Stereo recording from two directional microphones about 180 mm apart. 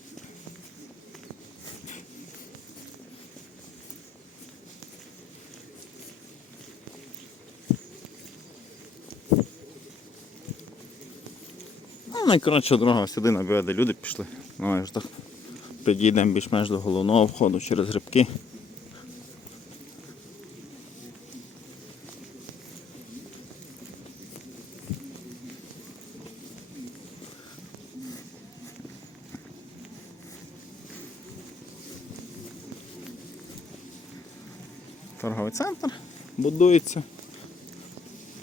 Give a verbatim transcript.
Ну, найкоротша дорога сюди на біоди люди пішли. Давай ж так підійдемо більш-менш до головного входу через грибки. Торговий центр будується.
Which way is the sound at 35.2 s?
10° left (ahead or behind).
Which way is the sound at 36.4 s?
40° left (ahead or behind).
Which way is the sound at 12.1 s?
25° left (ahead or behind).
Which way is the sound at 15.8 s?
40° left (ahead or behind).